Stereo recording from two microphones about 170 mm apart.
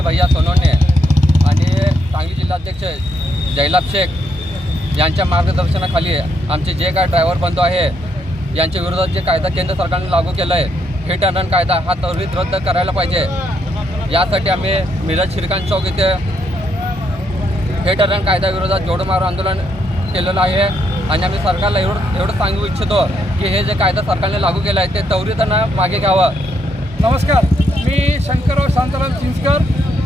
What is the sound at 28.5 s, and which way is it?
Speech, 40° right (ahead or behind).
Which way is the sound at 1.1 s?
40° right (ahead or behind).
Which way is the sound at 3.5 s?
35° right (ahead or behind).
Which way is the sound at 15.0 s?
40° right (ahead or behind).